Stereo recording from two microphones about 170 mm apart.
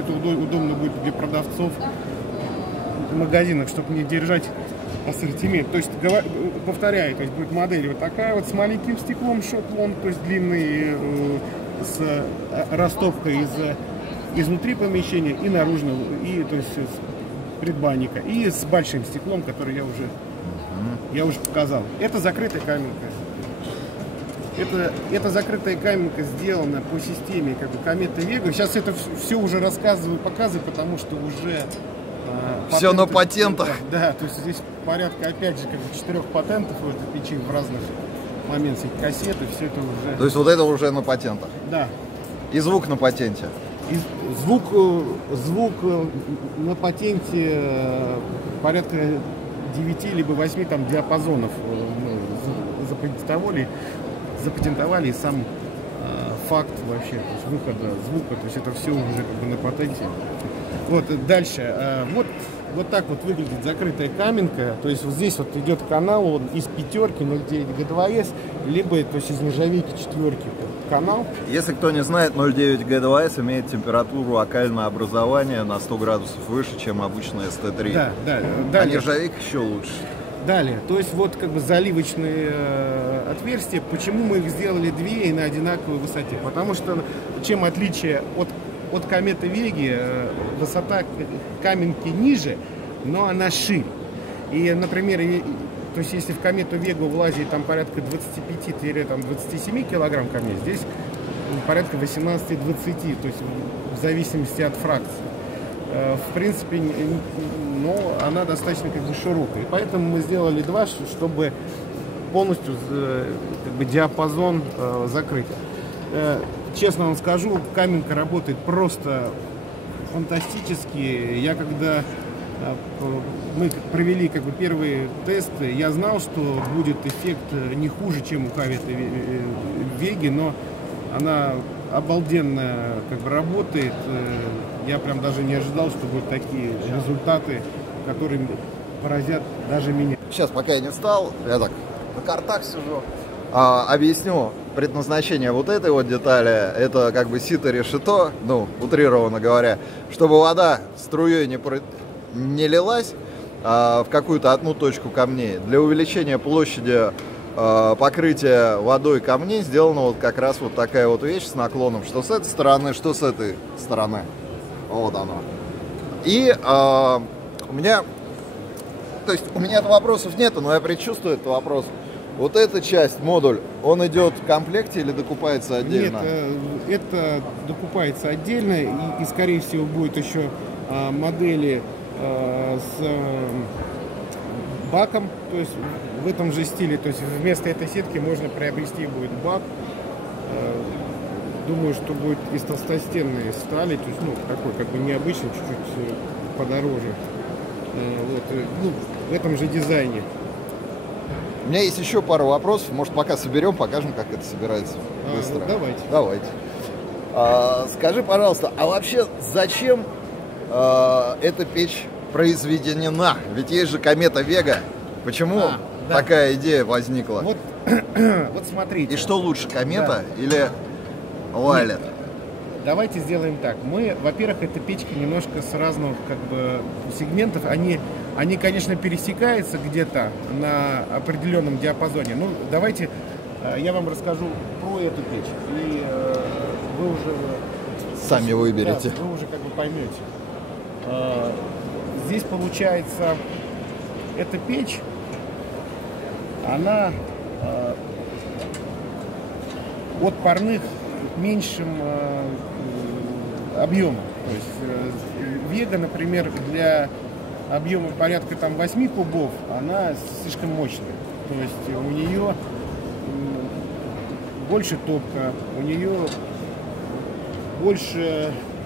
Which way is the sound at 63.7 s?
40° right (ahead or behind).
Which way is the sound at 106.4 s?
60° right (ahead or behind).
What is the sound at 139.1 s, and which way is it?
Speech, 50° right (ahead or behind).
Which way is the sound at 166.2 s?
5° right (ahead or behind).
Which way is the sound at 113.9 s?
5° right (ahead or behind).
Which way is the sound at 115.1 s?
25° right (ahead or behind).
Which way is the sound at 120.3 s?
50° right (ahead or behind).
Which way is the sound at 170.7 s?
10° right (ahead or behind).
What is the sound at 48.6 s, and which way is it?
Speech, 40° right (ahead or behind).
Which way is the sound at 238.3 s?
40° right (ahead or behind).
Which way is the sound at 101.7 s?
60° right (ahead or behind).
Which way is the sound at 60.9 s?
65° right (ahead or behind).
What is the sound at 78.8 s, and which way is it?
Speech, 5° left (ahead or behind).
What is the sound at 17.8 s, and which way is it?
Speech, 50° right (ahead or behind).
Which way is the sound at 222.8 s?
60° right (ahead or behind).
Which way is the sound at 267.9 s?
55° right (ahead or behind).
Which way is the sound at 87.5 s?
50° right (ahead or behind).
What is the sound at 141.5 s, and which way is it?
Speech, 20° right (ahead or behind).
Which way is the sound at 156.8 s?
5° left (ahead or behind).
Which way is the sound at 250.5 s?
60° right (ahead or behind).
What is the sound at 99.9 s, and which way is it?
Speech, 65° right (ahead or behind).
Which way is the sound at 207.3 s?
10° left (ahead or behind).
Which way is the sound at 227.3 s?
65° right (ahead or behind).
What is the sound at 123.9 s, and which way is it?
Speech, 55° right (ahead or behind).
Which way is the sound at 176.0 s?
50° right (ahead or behind).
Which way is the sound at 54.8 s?
65° right (ahead or behind).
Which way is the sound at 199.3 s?
50° right (ahead or behind).